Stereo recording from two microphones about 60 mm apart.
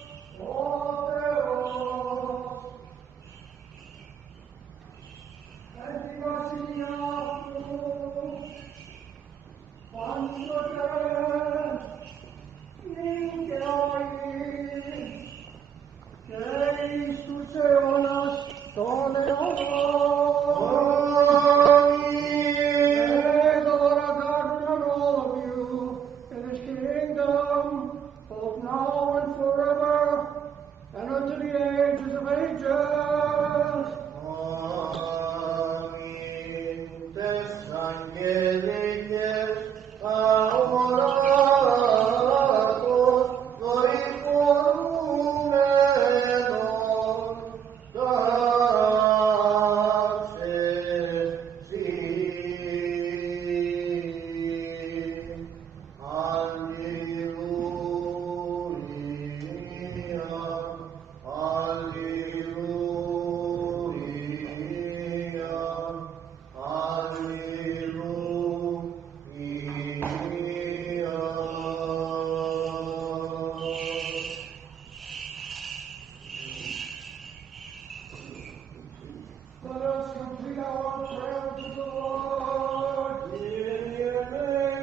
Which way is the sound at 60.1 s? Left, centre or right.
Right.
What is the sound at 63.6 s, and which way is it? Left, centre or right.
Mantra, right.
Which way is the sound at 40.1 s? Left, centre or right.
Right.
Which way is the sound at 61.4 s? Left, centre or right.
Right.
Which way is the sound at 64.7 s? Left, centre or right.
Right.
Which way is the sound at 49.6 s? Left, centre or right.
Right.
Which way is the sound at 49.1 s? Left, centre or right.
Right.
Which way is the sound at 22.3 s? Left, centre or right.
Right.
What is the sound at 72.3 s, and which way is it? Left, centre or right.
Mantra, centre.